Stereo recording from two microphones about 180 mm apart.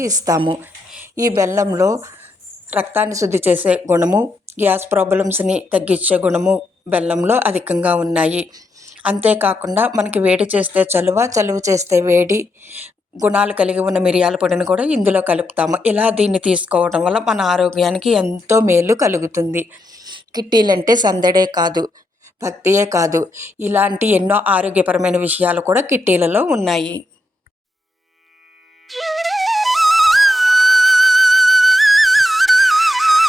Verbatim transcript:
ఇస్తాము. ఈ బెల్లంలో రక్తాన్ని శుద్ధి చేసే గుణము, గ్యాస్ ప్రాబ్లమ్స్ని తగ్గించే గుణము బెల్లంలో అధికంగా ఉన్నాయి. అంతేకాకుండా మనకి వేడి చేస్తే చలువ, చలువ చేస్తే వేడి గుణాలు కలిగి ఉన్న మిరియాల పొడిని కూడా ఇందులో కలుపుతాము. ఇలా దీన్ని తీసుకోవడం వల్ల మన ఆరోగ్యానికి ఎంతో మేలు కలుగుతుంది. కిట్టీలంటే సందడే కాదు, భక్తియే కాదు, ఇలాంటి ఎన్నో ఆరోగ్యపరమైన విషయాలు కూడా కిట్టీలలో ఉన్నాయి.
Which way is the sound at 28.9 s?
Centre (ahead or behind).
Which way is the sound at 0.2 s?
20° right (ahead or behind).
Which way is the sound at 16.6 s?
5° right (ahead or behind).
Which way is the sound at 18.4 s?
15° right (ahead or behind).